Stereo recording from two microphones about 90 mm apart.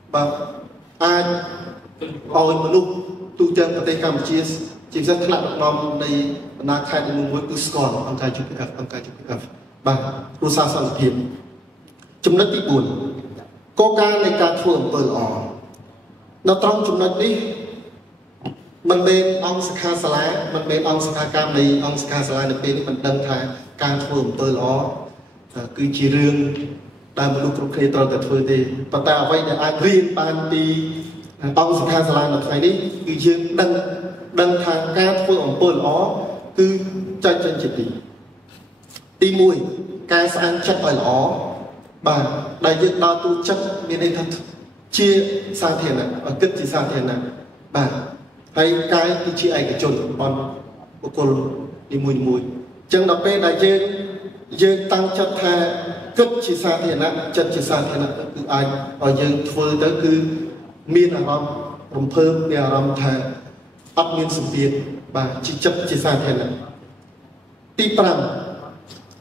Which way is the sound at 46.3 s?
25° right (ahead or behind).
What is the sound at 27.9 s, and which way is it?
A man's voice, 25° right (ahead or behind).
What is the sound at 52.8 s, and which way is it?
A man's voice, 25° right (ahead or behind).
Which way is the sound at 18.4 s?
30° right (ahead or behind).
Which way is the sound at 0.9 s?
30° right (ahead or behind).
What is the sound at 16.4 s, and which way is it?
A man's voice, 30° right (ahead or behind).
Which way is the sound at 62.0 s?
25° right (ahead or behind).